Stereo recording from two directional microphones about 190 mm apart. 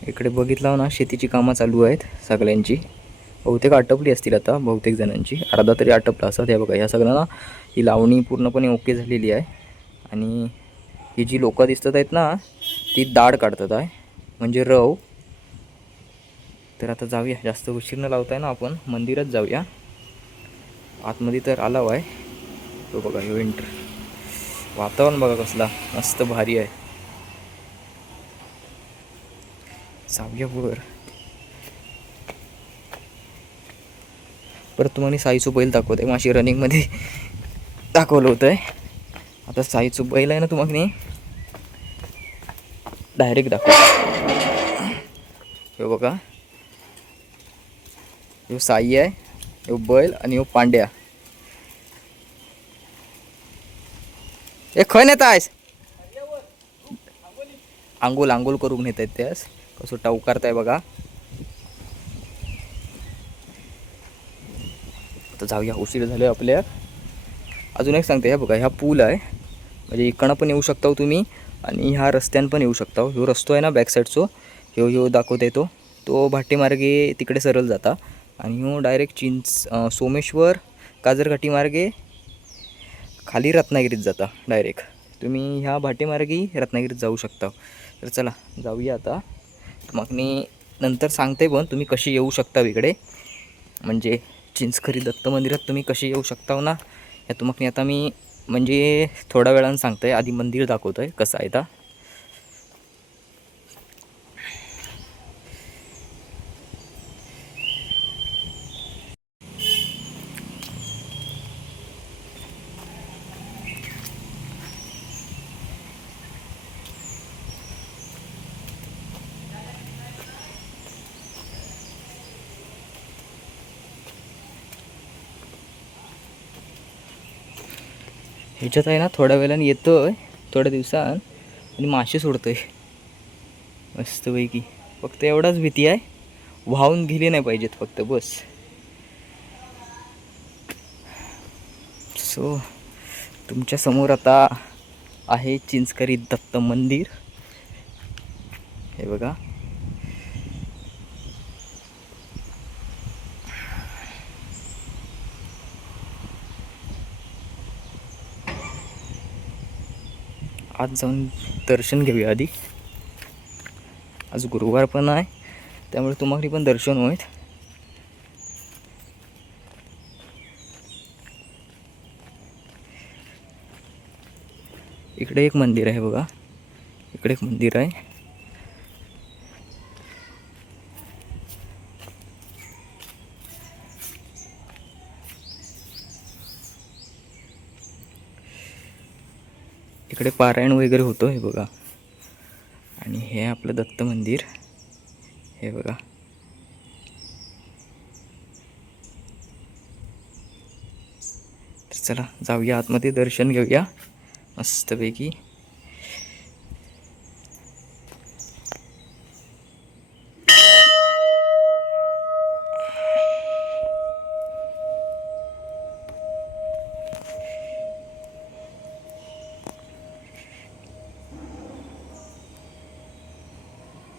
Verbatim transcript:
इकडे बघितलं ना शेतीची कामं चालू आहेत सगळ्यांची. बहुतेक आटपली असतील आता बहुतेक जणांची, अर्धा तरी आटपला असं. त्या बघा ह्या सगळ्यांना ही लावणी पूर्णपणे ओके झालेली आहे. आणि ही जी लोकं दिसतात आहेत ना ती दाढ काढतात आहे म्हणजे रव. तर आता जाऊया, जास्त उशीर न लावताय ना आपण मंदिरात जाऊया. आतमध्ये तर आलाव आहे. तो बघा हे विंटर वातावरण बघा कसला मस्त भारी आहे. जाऊया वर. परत तुम्हाला साईचं बैल दाखवते. माशी रनिंगमध्ये दाखवलं होतं आहे. आता साईचं बैल आहे ना तुम्हाला डायरेक्ट दाखवतो. हे बघा हे साई आहे, हे बैल आणि हे पांड्या. हे खण येत आहेस आंघोल आंघोल करून येत आहेत. त्यास कसं टावकारताय बघा. तर जाऊया, उशीर झाले आपल्या. अजून एक सांगते, ह्या बघा ह्या पूल आहे म्हणजे इकडनं पण येऊ शकता तुम्ही आणि ह्या रस्त्यानं पण येऊ शकता. ह्यो रस्तो आहे ना बॅक साईडचो ह्यो ह्यो दाखवता येतो तो भाटीमार्गे तिकडे सरळ जाता आणि ह्यो डायरेक्ट चिंच सोमेश्वर काजरघाटी मार्गे खाली रत्नागिरीत जाता. डायरेक्ट तुम्ही ह्या भाटीमार्गे रत्नागिरीत जाऊ शकता. तर चला जाऊया आता. मग मी नंतर सांगते पण तुम्ही कशी येऊ शकता इकडे, म्हणजे चिंचखरी दत्त मंदिरात तुम्ही कशी येऊ शकता ना या तुम्हाला आता मी म्हणजे थोड्या वेळानं सांगतो आहे. आधी मंदिर दाखवतो आहे कसं आहे. आता ह्याच्यात आहे ना थोड्या वेळानं येतो आहे थोड्या दिवसांत आणि मासे सोडतो आहे मस्तपैकी. फक्त एवढाच भीती आहे वाहून गेले नाही पाहिजेत फक्त बस. सो तुमच्या समोर आता आहे चिंचखरी दत्त मंदिर. हे बघा आज जाऊन दर्शन घेऊया आधी. आज गुरुवार पण आहे त्यामुळे तुम्हाला पण दर्शन होईल. इकडे एक मंदिर आहे बघा, इकडे एक मंदिर आहे. इकडे पारायण वगैरे होतं हे बघा. आणि हे आपलं दत्त मंदिर हे बघा. तर चला जाऊया आतमध्ये दर्शन घेऊया मस्तपैकी.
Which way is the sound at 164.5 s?
5° left (ahead or behind).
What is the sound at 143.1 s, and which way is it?
Speech, 10° left (ahead or behind).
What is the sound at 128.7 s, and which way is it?
Speech, 15° left (ahead or behind).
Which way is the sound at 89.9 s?
Centre (ahead or behind).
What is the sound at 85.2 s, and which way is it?
Speech, 15° left (ahead or behind).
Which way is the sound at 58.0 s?
5° left (ahead or behind).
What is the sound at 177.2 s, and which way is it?
Speech, centre (ahead or behind).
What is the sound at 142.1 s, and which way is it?
Cricket, centre (ahead or behind).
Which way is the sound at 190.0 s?
Centre (ahead or behind).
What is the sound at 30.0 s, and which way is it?
Speech, 5° left (ahead or behind).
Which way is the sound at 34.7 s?
15° right (ahead or behind).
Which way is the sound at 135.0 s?
10° left (ahead or behind).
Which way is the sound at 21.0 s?
Centre (ahead or behind).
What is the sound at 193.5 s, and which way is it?
Speech, centre (ahead or behind).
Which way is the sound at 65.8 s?
15° left (ahead or behind).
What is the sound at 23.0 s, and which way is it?
Speech, 5° right (ahead or behind).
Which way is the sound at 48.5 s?
Centre (ahead or behind).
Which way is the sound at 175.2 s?
10° left (ahead or behind).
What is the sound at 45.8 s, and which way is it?
Speech, centre (ahead or behind).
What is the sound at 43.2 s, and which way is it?
Speech, 25° left (ahead or behind).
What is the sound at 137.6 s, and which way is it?
Speech, 15° left (ahead or behind).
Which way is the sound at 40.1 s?
10° left (ahead or behind).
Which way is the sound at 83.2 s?
Centre (ahead or behind).